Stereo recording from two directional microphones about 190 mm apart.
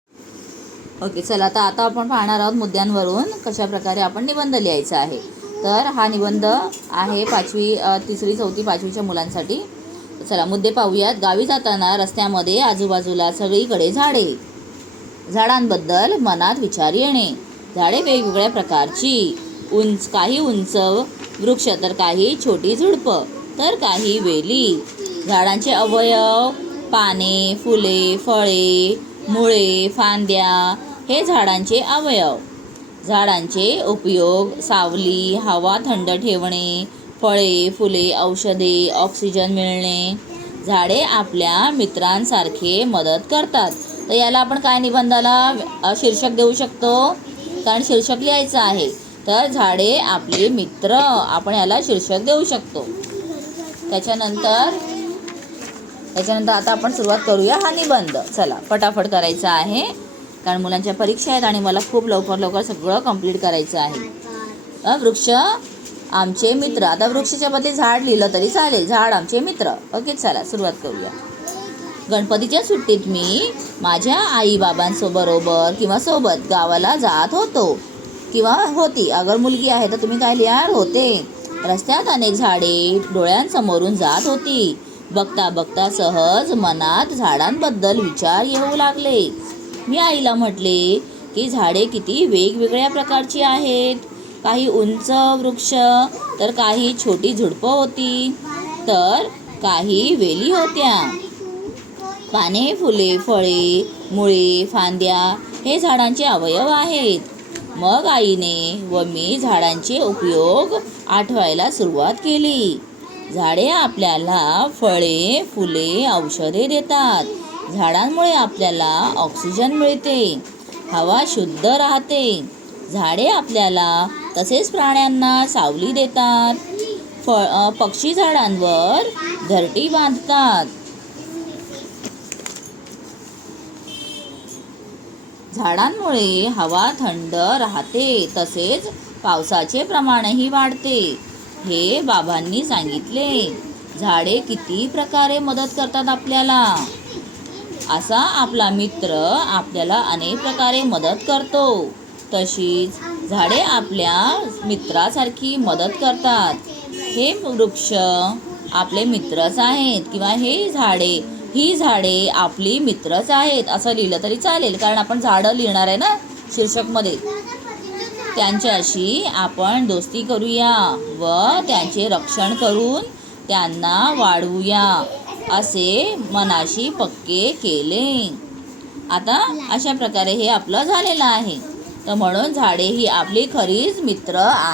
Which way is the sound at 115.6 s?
30° right (ahead or behind).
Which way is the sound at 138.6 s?
20° right (ahead or behind).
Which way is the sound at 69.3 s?
15° right (ahead or behind).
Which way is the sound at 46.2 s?
25° right (ahead or behind).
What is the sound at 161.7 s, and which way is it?
A woman's voice, 25° right (ahead or behind).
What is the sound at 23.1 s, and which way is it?
A woman's voice, 35° right (ahead or behind).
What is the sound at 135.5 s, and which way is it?
A woman's voice, 20° right (ahead or behind).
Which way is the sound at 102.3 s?
30° right (ahead or behind).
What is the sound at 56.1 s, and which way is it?
A woman's voice, 15° right (ahead or behind).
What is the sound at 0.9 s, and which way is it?
A woman's voice, 10° right (ahead or behind).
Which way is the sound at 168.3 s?
25° right (ahead or behind).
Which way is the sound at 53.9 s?
20° right (ahead or behind).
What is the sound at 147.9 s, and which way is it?
A woman's voice, 25° right (ahead or behind).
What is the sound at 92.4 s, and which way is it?
Speech, 30° right (ahead or behind).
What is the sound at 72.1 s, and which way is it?
A woman's voice, 25° right (ahead or behind).